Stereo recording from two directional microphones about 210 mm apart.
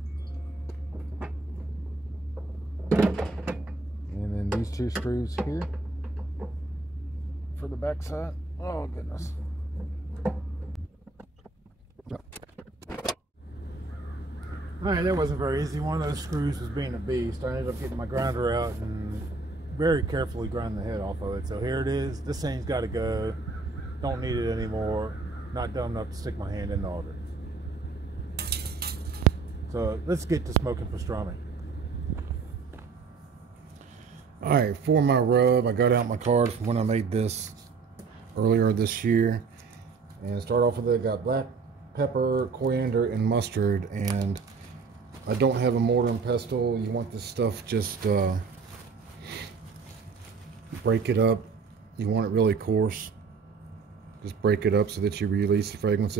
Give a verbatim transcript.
And then these two screws here for the back side. Oh goodness. Alright, that wasn't very easy. One of those screws was being a beast. I ended up getting my grinder out and very carefully grind the head off of it. So here it is. This thing's got to go. Don't need it anymore. Not dumb enough to stick my hand in the auger. So let's get to smoking pastrami. Alright, for my rub, I got out my card from when I made this earlier this year. And start off with it. Got black pepper, coriander, and mustard. And I don't have a mortar and pestle. You want this stuff just uh, break it up. You want it really coarse. Just break it up so that you release the fragrance.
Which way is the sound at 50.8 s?
55° right (ahead or behind).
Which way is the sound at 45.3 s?
50° right (ahead or behind).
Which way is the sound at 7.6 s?
10° left (ahead or behind).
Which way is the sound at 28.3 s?
50° right (ahead or behind).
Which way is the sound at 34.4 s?
50° right (ahead or behind).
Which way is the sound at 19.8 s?
20° right (ahead or behind).